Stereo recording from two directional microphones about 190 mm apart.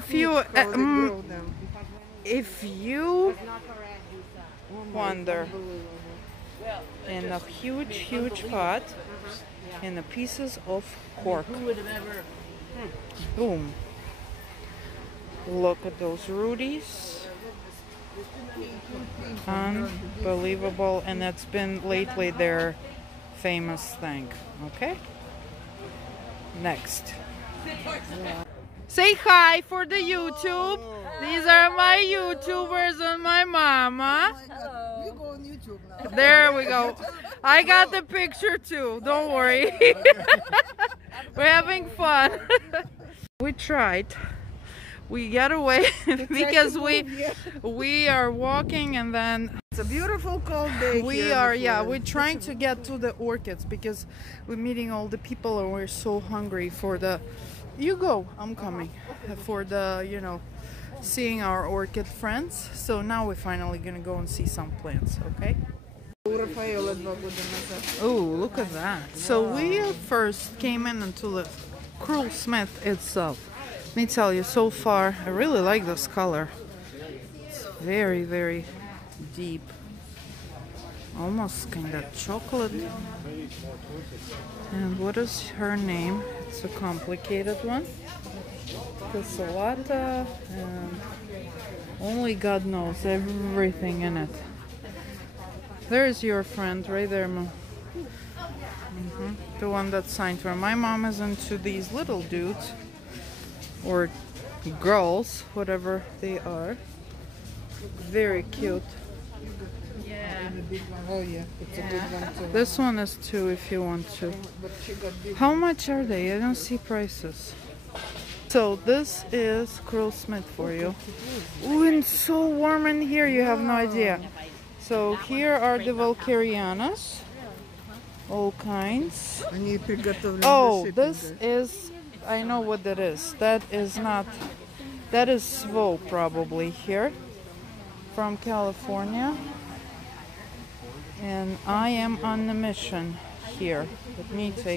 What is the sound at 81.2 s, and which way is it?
Speech, 15° left (ahead or behind).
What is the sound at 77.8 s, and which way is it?
Speech, 5° left (ahead or behind).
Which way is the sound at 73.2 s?
20° right (ahead or behind).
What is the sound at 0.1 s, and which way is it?
Speech, 5° right (ahead or behind).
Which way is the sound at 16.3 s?
5° left (ahead or behind).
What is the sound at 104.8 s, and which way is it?
Speech, centre (ahead or behind).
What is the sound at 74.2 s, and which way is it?
Speech, centre (ahead or behind).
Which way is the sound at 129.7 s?
50° left (ahead or behind).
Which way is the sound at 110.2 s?
45° right (ahead or behind).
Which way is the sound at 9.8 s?
Centre (ahead or behind).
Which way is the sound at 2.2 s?
10° right (ahead or behind).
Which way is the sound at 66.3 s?
40° right (ahead or behind).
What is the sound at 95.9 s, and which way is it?
Speech, 20° right (ahead or behind).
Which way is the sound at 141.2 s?
10° right (ahead or behind).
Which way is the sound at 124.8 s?
10° right (ahead or behind).